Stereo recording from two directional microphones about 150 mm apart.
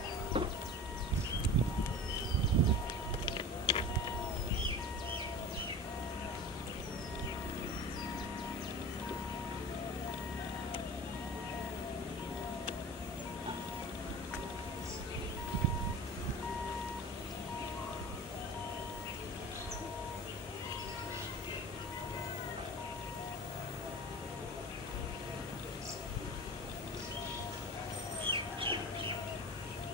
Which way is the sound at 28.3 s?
35° right (ahead or behind).